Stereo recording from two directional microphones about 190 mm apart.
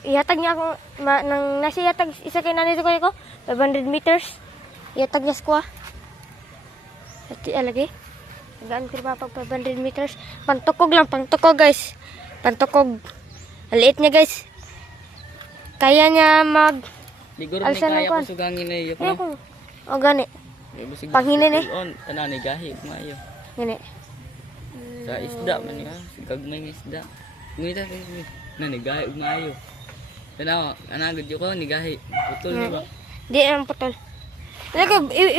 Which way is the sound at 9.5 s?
Centre (ahead or behind).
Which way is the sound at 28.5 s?
60° left (ahead or behind).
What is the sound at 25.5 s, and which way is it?
Speech, 30° left (ahead or behind).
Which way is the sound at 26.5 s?
45° left (ahead or behind).